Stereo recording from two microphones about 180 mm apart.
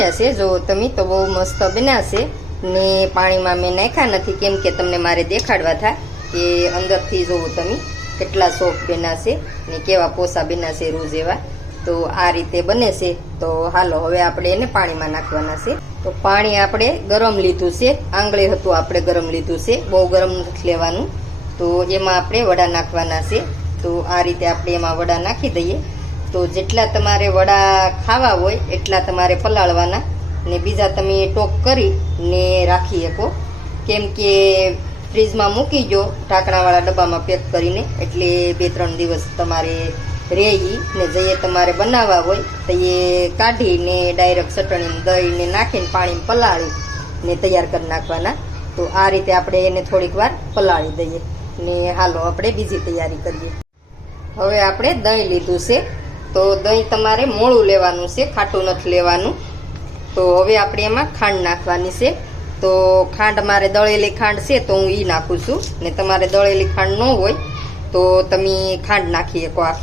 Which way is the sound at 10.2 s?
Centre (ahead or behind).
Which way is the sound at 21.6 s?
Centre (ahead or behind).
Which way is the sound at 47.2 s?
15° right (ahead or behind).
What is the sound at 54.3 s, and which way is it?
A woman's voice, 15° right (ahead or behind).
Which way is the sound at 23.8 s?
5° right (ahead or behind).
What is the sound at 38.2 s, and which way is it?
Speech, 15° right (ahead or behind).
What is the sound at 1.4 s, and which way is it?
A woman's voice, 15° right (ahead or behind).